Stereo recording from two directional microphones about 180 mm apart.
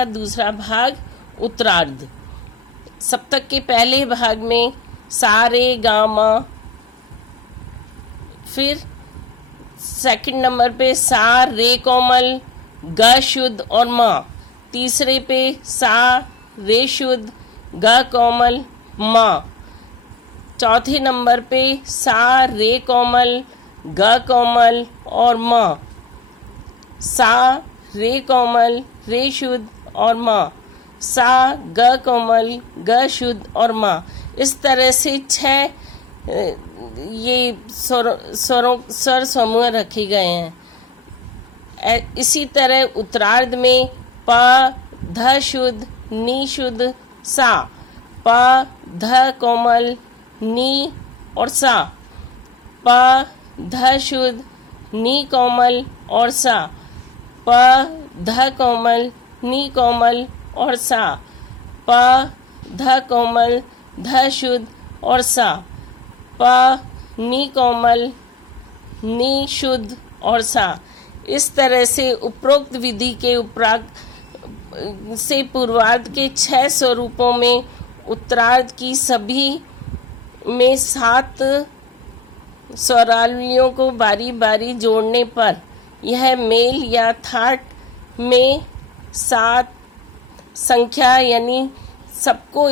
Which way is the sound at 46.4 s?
20° left (ahead or behind).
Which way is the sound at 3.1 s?
20° left (ahead or behind).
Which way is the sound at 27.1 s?
20° left (ahead or behind).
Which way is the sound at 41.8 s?
20° left (ahead or behind).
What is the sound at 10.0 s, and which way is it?
A woman's voice, 20° left (ahead or behind).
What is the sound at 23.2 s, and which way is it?
A woman's voice, 20° left (ahead or behind).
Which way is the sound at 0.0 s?
20° left (ahead or behind).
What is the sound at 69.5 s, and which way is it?
A woman's voice, 20° left (ahead or behind).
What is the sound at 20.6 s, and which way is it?
A woman's voice, 20° left (ahead or behind).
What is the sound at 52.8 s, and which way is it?
A woman's voice, 25° left (ahead or behind).